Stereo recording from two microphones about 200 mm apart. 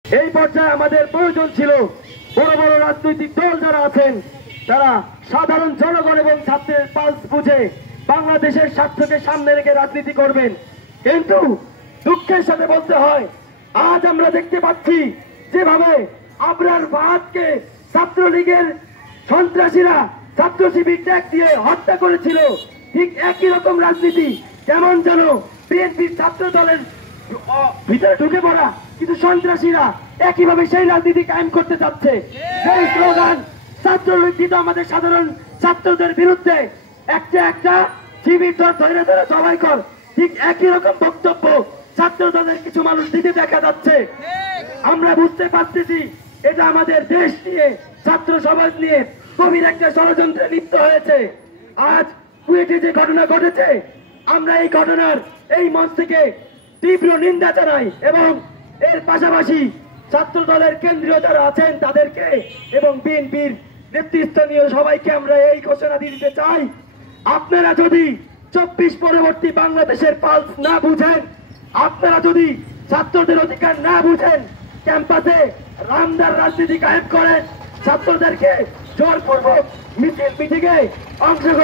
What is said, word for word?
এই পর্যায়ে আমাদের প্রয়োজন ছিল বড় বড় রাজনৈতিক দল যারা আছেন তারা সাধারণ জনগণ এবং ছাত্রের পালস বুঝে বাংলাদেশের স্বার্থকে সামনে রেখে রাজনীতি করবেন। কিন্তু দুঃখের সাথে বলতে হয় আজ আমরা দেখতে পাচ্ছি যেভাবে আবরার ফাহাদকে ছাত্রলীগের সন্ত্রাসীরা ছাত্র শিবির ট্যাগ দিয়ে হত্যা করেছিল, ঠিক একই রকম রাজনীতি কেমন যেন বিএনপির ছাত্র দলের ভিতরে ঢুকে পড়া কিন্তু সন্ত্রাসীরা একইভাবে সেই রাজনীতি কায়েম করতে চাচ্ছে। সেই স্লোগান ছাত্রলীগ দিত আমাদের সাধারণ ছাত্রদের বিরুদ্ধে একটা একটা শিবির ধর ধরে ধরে জবাই কর, ঠিক একই রকম বক্তব্য ছাত্র দলের কিছু মানুষ দিতে দেখা যাচ্ছে। আমরা বুঝতে পারতেছি এটা আমাদের দেশ নিয়ে ছাত্র সমাজ নিয়ে গভীর একটা ষড়যন্ত্রে লিপ্ত হয়েছে। আজ কুয়েটে যে ঘটনা ঘটেছে আমরা এই ঘটনার এই মঞ্চ থেকে তীব্র নিন্দা জানাই এবং এর পাশাপাশি ছাত্র দলের কেন্দ্রীয় যারা আছেন তাদেরকে এবং বিএনপির নেতৃস্থানীয় সবাইকে আমরা এই ঘোষণা দিতে চাই, আপনারা যদি চব্বিশ পরবর্তী বাংলাদেশের পালস না বুঝেন, আপনারা যদি ছাত্রদের অধিকার না বুঝেন, ক্যাম্পাসে রামদার রাজনীতি কায়েম করেন, ছাত্রদেরকে জোরপূর্বক মিছিল মিটিংয়ে অংশগ্রহণ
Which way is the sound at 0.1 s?
70° left (ahead or behind).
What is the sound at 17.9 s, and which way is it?
A man's voice, 60° left (ahead or behind).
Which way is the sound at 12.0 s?
50° left (ahead or behind).